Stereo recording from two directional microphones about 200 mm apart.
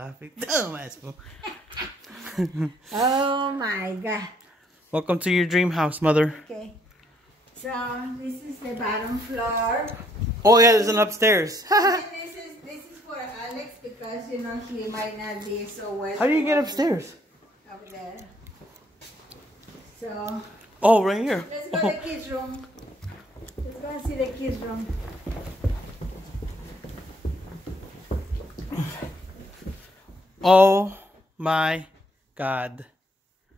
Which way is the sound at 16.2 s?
10° right (ahead or behind).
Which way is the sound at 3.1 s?
25° right (ahead or behind).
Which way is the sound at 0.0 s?
5° right (ahead or behind).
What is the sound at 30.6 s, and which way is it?
Speech, 10° right (ahead or behind).